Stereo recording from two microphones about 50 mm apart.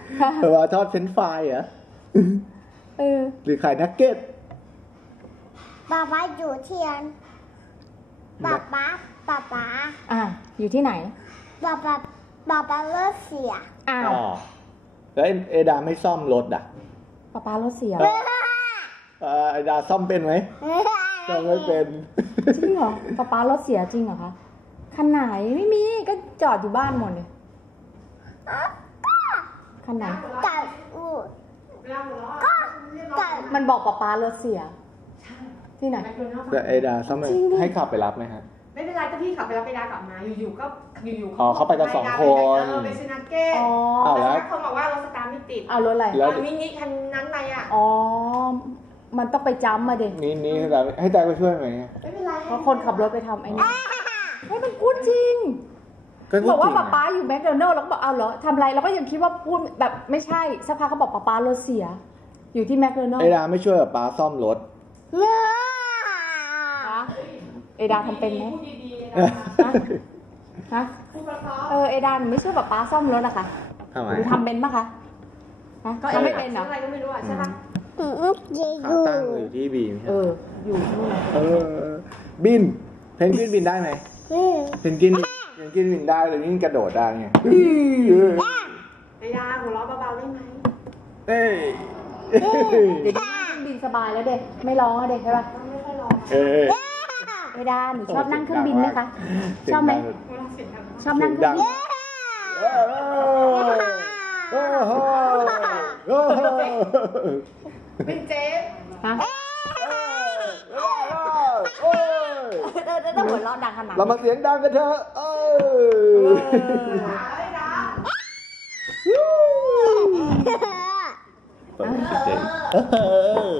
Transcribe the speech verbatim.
เพราะว่าทอดเฟรนช์ฟรายเหรอเออหรือขายนักเก็ตป๊าป๊าอยู่ที่นั่นป๊าป๊าป๊าป๊าอ่าอยู่ที่ไหนป๊าป๊าป๊าป๊ารถเสียอ้าวแล้วเอดาไม่ซ่อมรถอ่ะป๊าป๊ารถเสียเออเอดาซ่อมเป็นไหมซ่อมไม่เป็นจริงเหรอป๊าป๊ารถเสียจริงเหรอคะคันไหนไม่มีก็จอดอยู่บ้านหมดเลยคันไหนก็มันบอกป๊าป๊ารถเสียที่ไหนแต่เอดาซ่อมให้ขับไปรับไหมฮะไม่เป็นไรก็พี่ขับไปรับไปดากลับมาอยู่ๆก็อยู่ๆอ๋อเขาไปกันสองคนไปซื้อนักเก็ตอ๋อแล้วเขาบอกว่ารถสตาร์ทไม่ติดเอารถอะไรแล้วมินิคันนั้นไปอ่ะอ๋อมันต้องไปจ้ำมาเด็กนี่นี่แต่ให้แต่ไปช่วยไหมไม่เป็นไรเพราะคนขับรถไปทำไอ้นี่ให้มันพูดจริงบอกว่าป๊าป๊าอยู่แมคโดนัลด์แล้วก็บอกเอาเหรอทำไรเราก็ยังคิดว่าพูดแบบไม่ใช่สักพักเขาบอกป๊าป๊ารถเสียอยู่ที่แมคโดนัลด์เอดาไม่ช่วยป๊าซ่อมรถเอดาทำเป็นไหมฮะเออเอดาไม่ช่วยป๊าป๊าซ่อมรถอะค่ะทำไมทำเป็นปะคะก็ไม่เป็นเหรออะไรก็ไม่รู้อะใช่ปะขาตั้งอยู่ที่บีมเอออยู่นู่นเออบินเพนกวินบินได้ไหมเพนกวินเพนกวินบินได้เลยนี่กระโดดได้ไงเอดาหัวเราะเบาๆได้ไหมเอ้ยเดี๋ยวบินสบายแล้วเด็กไม่ร้องเด็กใช่ปะไม่ค่อยร้องเออเอดาหนูชอบนั่งเครื่องบินไหมคะชอบไหมชอบนั่งเครื่องบินเป็นเจ๊ฮะต้องหัวเราะดังขนาดเรามาเสียงดังกันเถอะเออเปิดเจ๊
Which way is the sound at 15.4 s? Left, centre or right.
Right.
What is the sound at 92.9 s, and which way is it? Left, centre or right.
A woman's voice, left.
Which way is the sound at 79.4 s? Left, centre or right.
Right.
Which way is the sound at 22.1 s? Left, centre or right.
Right.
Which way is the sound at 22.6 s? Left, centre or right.
Left.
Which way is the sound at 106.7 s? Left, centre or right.
Right.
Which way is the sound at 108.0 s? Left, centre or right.
Left.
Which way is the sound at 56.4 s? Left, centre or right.
Left.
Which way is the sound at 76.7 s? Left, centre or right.
Left.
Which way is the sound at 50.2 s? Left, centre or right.
Right.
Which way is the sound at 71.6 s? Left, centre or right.
Left.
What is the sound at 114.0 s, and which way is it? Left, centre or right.
A man's voice, right.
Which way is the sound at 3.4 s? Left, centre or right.
Right.